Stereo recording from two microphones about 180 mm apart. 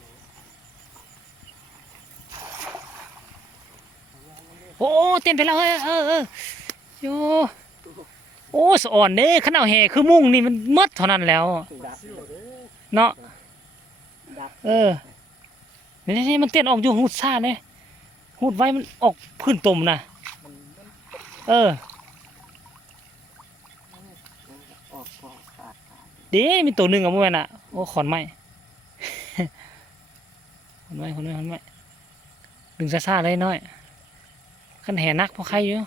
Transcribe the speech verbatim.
โอ้เต้นไปแล้วเออเออเออโยโอ้สอ่อนเด้ขนาดแห่คือมุ่งนี่มันมัดเท่านั้นแล้วเนาะเออนี่นี่มันเต้นออกอยู่หูดซ่าเลยหูดไว้มันออกพื้นตุ่มนะเออเด้มีตัวหนึ่งอ่ะเมื่อวานอ่ะโอ้ขอนไม้ขอนไม้ขอนไม้ขอนไม้ดึงซ่าๆเลยน้อยขันแห่นักพอใครอยู่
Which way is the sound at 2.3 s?
20° right (ahead or behind).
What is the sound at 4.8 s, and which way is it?
Speech, 20° right (ahead or behind).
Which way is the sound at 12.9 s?
20° right (ahead or behind).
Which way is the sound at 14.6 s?
30° right (ahead or behind).